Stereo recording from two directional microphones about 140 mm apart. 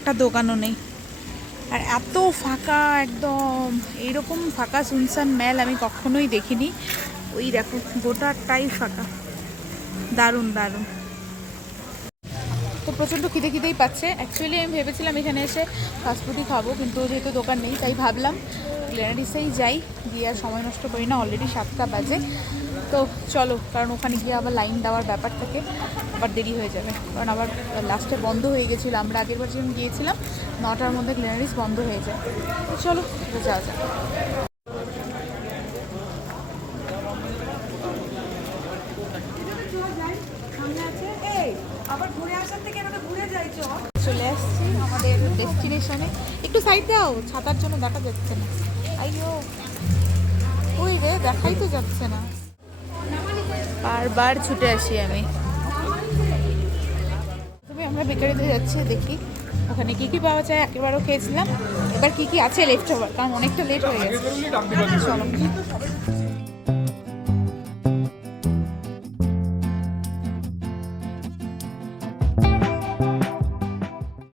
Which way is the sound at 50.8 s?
30° left (ahead or behind).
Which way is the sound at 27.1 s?
25° left (ahead or behind).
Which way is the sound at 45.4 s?
35° left (ahead or behind).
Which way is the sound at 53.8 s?
10° right (ahead or behind).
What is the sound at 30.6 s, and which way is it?
Speech, 25° left (ahead or behind).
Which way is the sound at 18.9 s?
20° left (ahead or behind).